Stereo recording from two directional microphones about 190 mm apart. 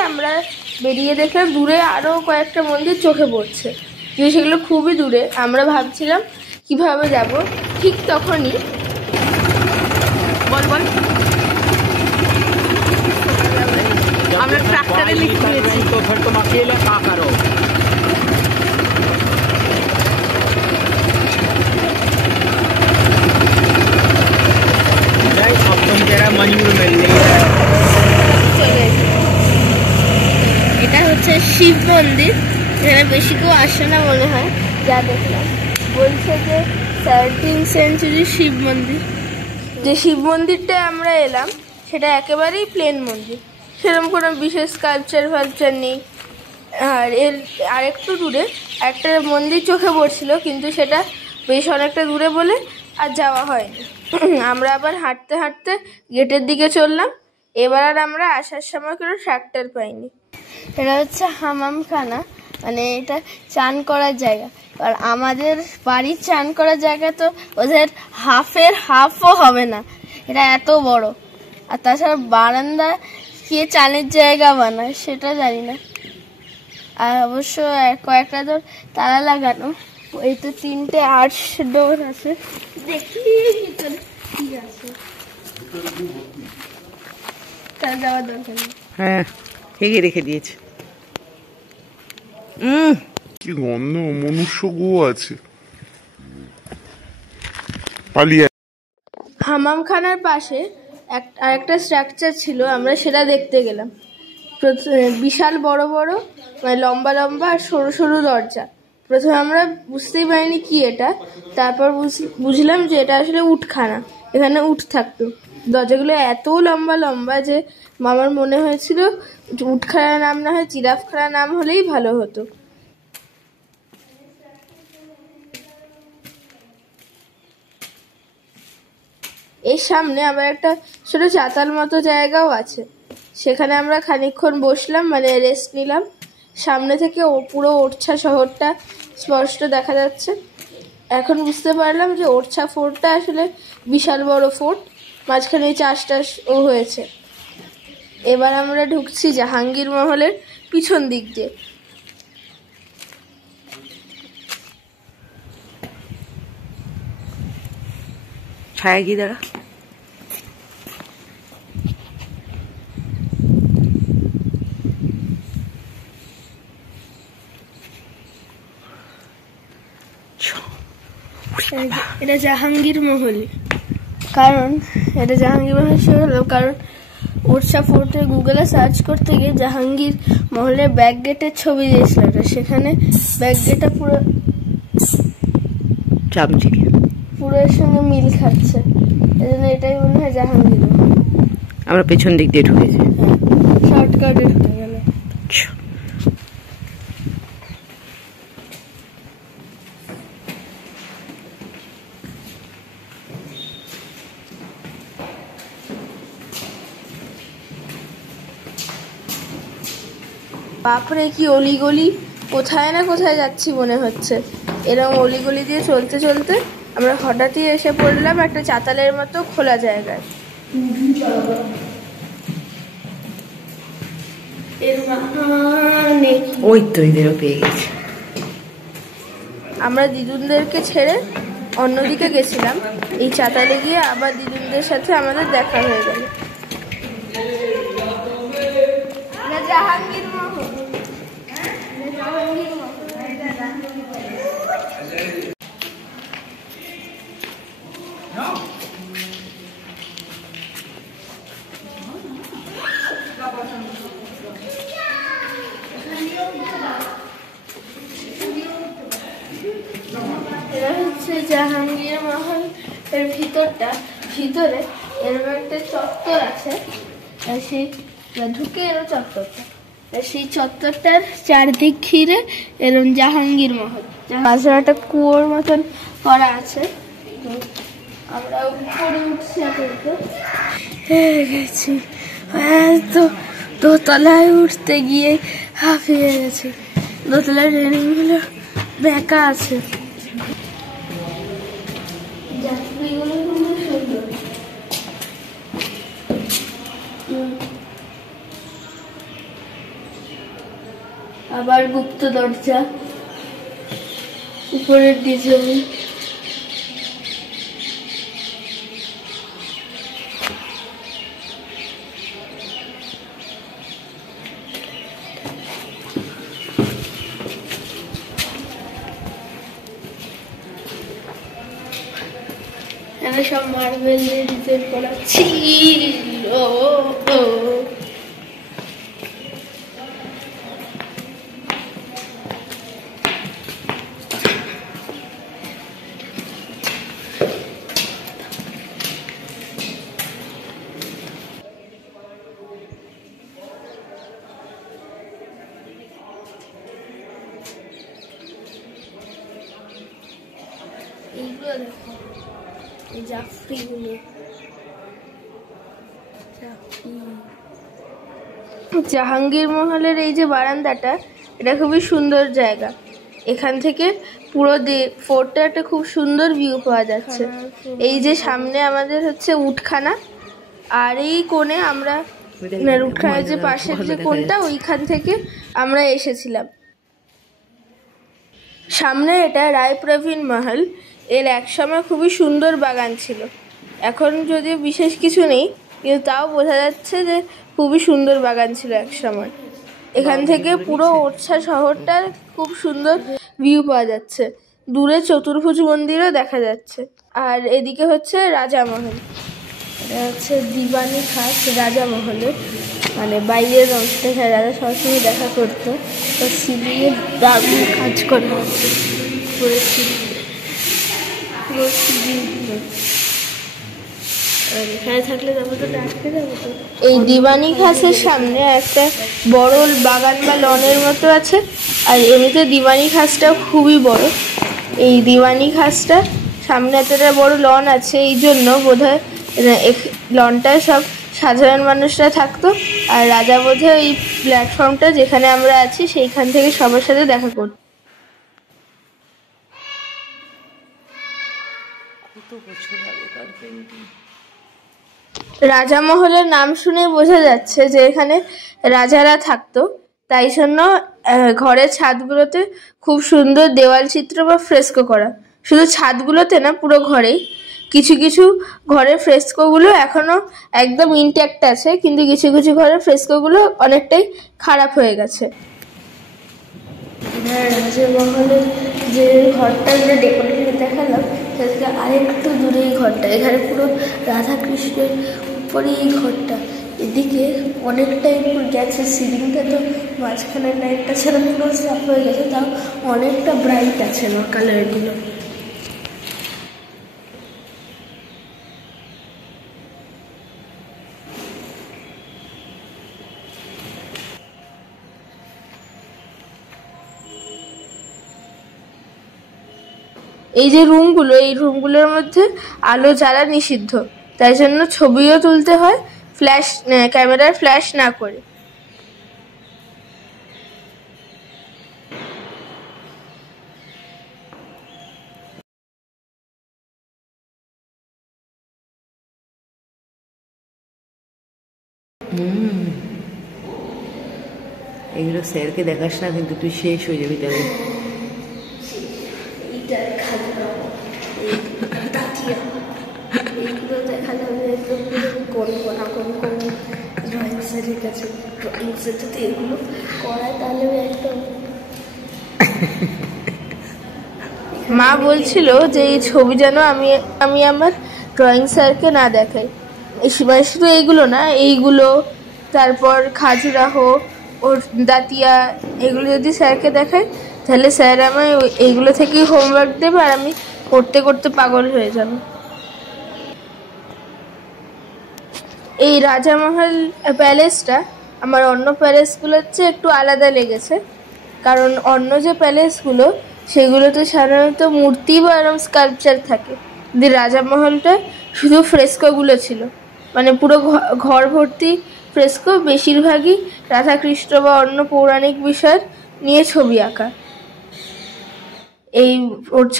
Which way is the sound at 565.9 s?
25° right (ahead or behind).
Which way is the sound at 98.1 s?
10° right (ahead or behind).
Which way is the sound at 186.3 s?
10° right (ahead or behind).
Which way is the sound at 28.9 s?
30° left (ahead or behind).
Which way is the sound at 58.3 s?
10° right (ahead or behind).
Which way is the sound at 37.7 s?
60° right (ahead or behind).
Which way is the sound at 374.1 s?
20° right (ahead or behind).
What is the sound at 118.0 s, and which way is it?
A woman's voice, 10° right (ahead or behind).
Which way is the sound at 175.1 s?
5° left (ahead or behind).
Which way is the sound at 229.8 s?
10° right (ahead or behind).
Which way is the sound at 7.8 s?
5° right (ahead or behind).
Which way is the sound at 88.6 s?
10° right (ahead or behind).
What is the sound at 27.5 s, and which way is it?
Vehicle, 5° right (ahead or behind).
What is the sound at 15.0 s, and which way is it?
Speech, 25° left (ahead or behind).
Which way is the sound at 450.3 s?
10° right (ahead or behind).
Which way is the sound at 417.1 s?
25° right (ahead or behind).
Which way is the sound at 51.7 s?
5° right (ahead or behind).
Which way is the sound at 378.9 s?
5° right (ahead or behind).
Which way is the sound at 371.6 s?
10° right (ahead or behind).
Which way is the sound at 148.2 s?
20° right (ahead or behind).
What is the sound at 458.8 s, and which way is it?
A woman's voice, 5° right (ahead or behind).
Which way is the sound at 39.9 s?
15° right (ahead or behind).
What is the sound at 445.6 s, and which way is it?
Speech, 15° right (ahead or behind).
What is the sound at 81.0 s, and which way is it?
A woman's voice, 30° right (ahead or behind).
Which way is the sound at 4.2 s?
5° right (ahead or behind).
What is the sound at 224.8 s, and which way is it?
A woman's voice, 70° right (ahead or behind).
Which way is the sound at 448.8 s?
20° right (ahead or behind).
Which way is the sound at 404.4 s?
15° right (ahead or behind).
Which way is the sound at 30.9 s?
65° right (ahead or behind).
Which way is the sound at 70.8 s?
5° left (ahead or behind).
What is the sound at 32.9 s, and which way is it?
Speech, 60° right (ahead or behind).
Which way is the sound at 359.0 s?
5° right (ahead or behind).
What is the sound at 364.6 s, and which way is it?
A woman's voice, 15° right (ahead or behind).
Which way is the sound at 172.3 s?
65° right (ahead or behind).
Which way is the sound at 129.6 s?
15° right (ahead or behind).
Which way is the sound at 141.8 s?
15° right (ahead or behind).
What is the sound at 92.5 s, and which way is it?
Speech, centre (ahead or behind).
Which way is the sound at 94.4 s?
5° right (ahead or behind).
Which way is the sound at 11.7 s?
20° left (ahead or behind).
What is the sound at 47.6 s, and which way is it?
Speech, 10° right (ahead or behind).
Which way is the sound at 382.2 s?
5° left (ahead or behind).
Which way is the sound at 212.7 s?
20° right (ahead or behind).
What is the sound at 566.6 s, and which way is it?
A woman's voice, 15° right (ahead or behind).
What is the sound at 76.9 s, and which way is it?
Speech, centre (ahead or behind).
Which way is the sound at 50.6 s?
10° left (ahead or behind).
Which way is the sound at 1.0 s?
10° right (ahead or behind).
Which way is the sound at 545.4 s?
5° right (ahead or behind).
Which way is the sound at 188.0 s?
Centre (ahead or behind).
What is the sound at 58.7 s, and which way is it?
A woman's voice, centre (ahead or behind).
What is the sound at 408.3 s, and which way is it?
Speech, 10° right (ahead or behind).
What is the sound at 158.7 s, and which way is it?
Speech, 10° right (ahead or behind).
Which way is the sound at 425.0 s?
10° right (ahead or behind).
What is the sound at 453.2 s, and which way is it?
A woman's voice, 10° right (ahead or behind).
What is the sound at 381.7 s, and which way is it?
A woman's voice, 5° right (ahead or behind).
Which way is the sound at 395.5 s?
5° right (ahead or behind).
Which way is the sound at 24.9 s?
25° left (ahead or behind).